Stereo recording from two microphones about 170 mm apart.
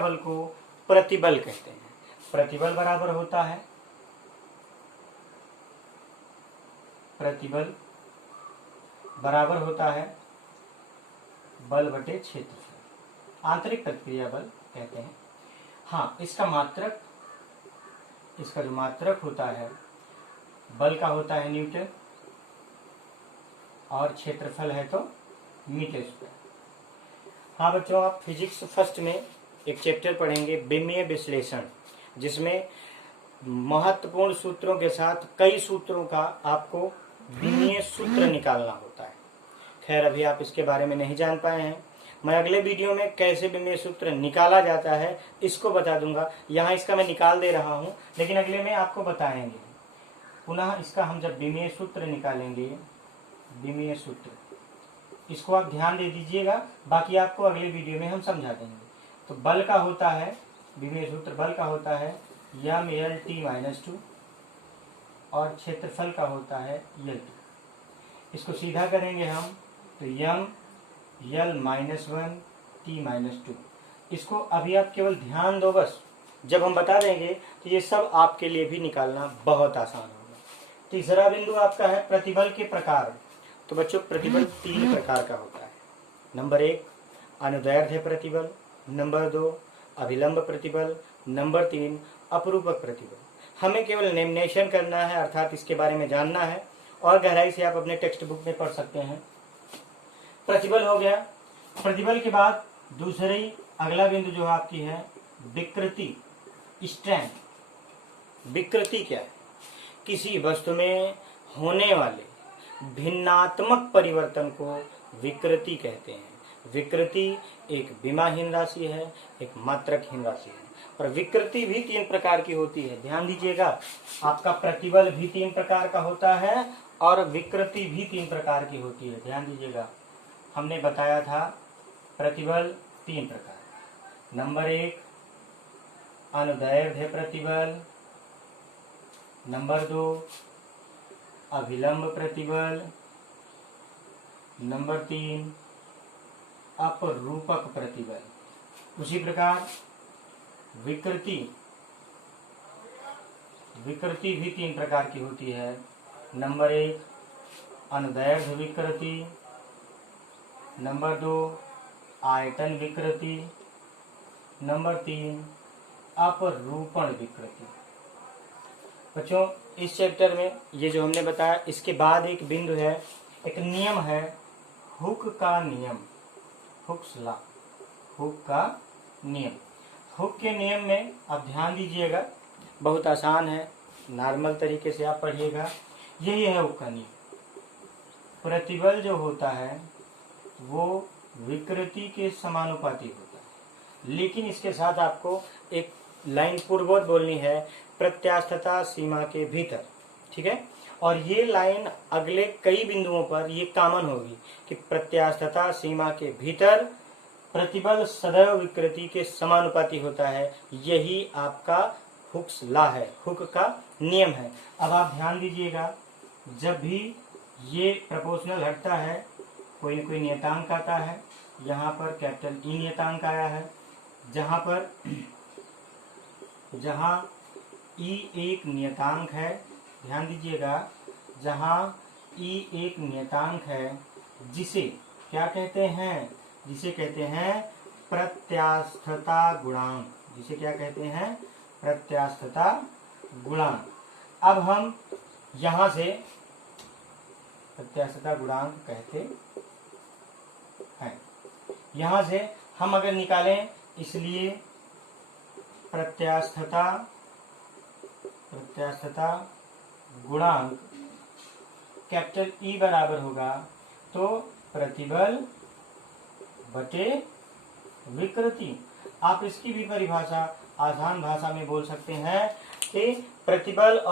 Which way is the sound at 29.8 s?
30° left (ahead or behind).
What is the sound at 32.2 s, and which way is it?
Speech, 30° left (ahead or behind).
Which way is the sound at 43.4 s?
35° left (ahead or behind).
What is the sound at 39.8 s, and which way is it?
Speech, 35° left (ahead or behind).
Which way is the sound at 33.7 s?
35° left (ahead or behind).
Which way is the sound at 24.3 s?
25° left (ahead or behind).